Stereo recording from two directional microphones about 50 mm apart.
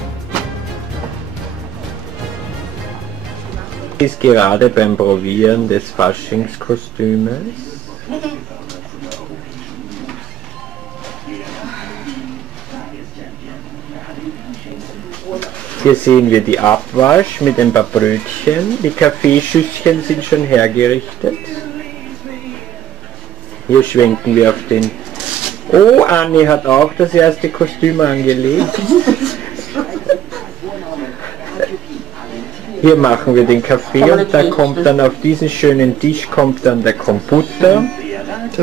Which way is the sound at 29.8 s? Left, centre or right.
Centre.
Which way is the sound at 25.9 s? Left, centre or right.
Left.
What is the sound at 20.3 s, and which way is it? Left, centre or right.
Speech, centre.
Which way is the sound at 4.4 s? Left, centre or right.
Left.